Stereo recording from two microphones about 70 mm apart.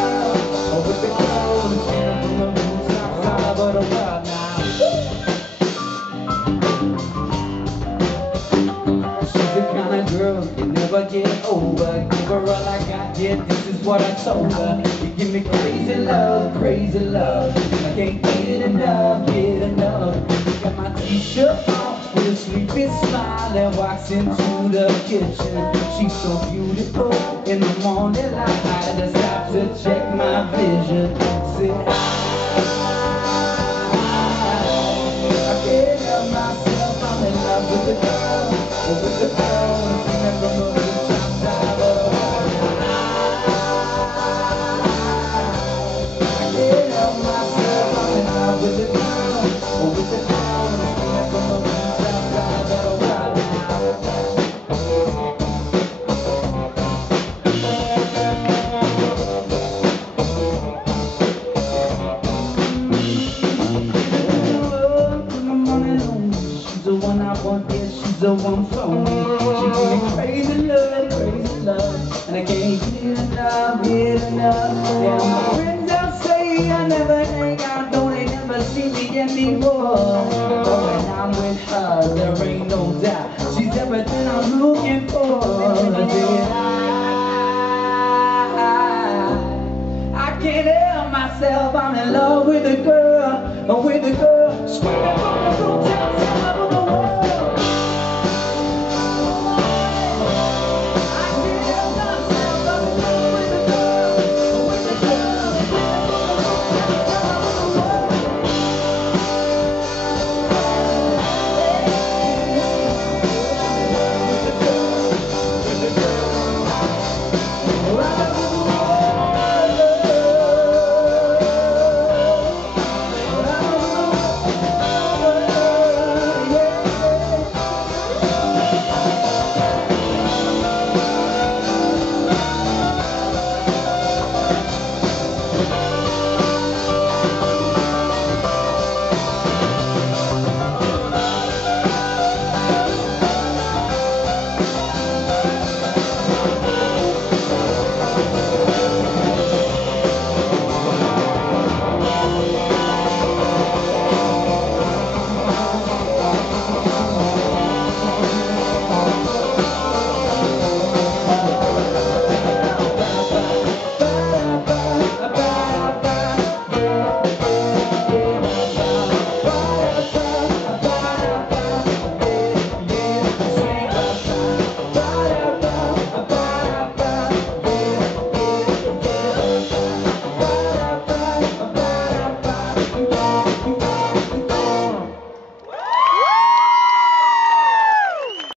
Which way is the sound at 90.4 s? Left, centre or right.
Centre.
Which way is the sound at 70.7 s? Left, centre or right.
Centre.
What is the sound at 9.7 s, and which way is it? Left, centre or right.
Music, left.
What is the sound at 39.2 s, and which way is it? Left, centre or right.
Music, centre.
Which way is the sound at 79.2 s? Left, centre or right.
Centre.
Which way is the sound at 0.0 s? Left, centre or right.
Centre.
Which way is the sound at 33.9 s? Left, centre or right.
Centre.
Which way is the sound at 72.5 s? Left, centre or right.
Centre.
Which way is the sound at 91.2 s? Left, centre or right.
Centre.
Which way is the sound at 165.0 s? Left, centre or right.
Centre.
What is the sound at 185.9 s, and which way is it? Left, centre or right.
Crowd, centre.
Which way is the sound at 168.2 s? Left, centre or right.
Centre.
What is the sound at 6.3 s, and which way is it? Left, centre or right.
Music, centre.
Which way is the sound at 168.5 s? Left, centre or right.
Centre.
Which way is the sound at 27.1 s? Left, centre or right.
Centre.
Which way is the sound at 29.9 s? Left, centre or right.
Left.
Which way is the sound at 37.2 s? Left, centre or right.
Centre.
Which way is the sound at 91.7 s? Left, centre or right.
Centre.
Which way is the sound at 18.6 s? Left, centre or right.
Centre.